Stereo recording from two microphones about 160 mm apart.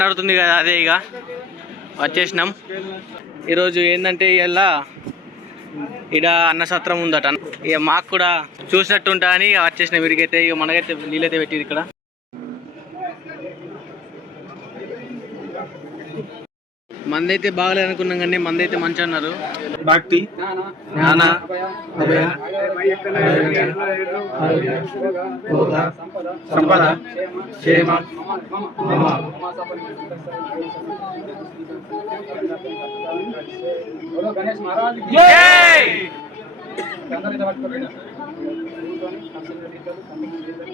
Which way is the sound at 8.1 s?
35° right (ahead or behind).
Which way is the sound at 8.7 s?
20° right (ahead or behind).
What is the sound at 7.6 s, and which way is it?
Speech, 15° right (ahead or behind).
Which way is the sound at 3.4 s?
25° right (ahead or behind).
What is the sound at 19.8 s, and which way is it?
A man's voice, 35° right (ahead or behind).